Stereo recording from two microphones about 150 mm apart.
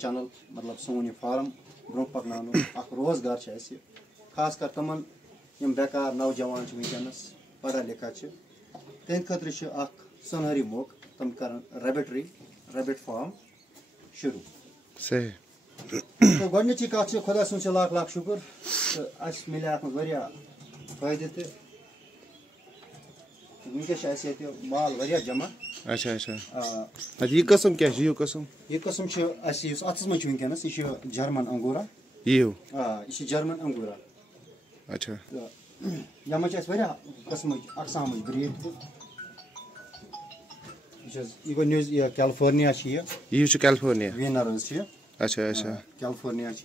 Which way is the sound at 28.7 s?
35° left (ahead or behind).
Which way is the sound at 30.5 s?
15° left (ahead or behind).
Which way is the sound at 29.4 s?
45° left (ahead or behind).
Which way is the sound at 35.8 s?
15° left (ahead or behind).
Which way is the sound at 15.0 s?
10° left (ahead or behind).